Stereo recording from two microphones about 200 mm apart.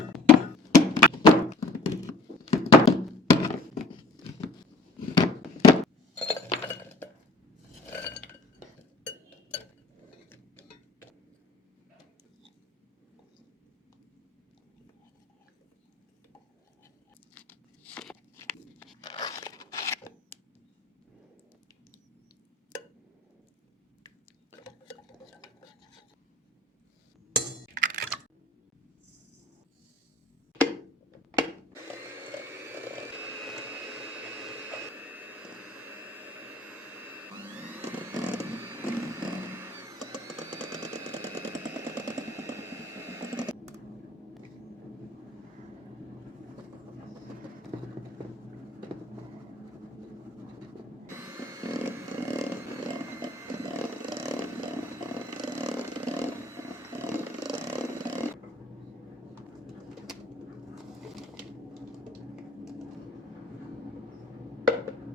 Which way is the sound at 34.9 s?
10° right (ahead or behind).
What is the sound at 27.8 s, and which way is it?
Computer keyboard, 45° right (ahead or behind).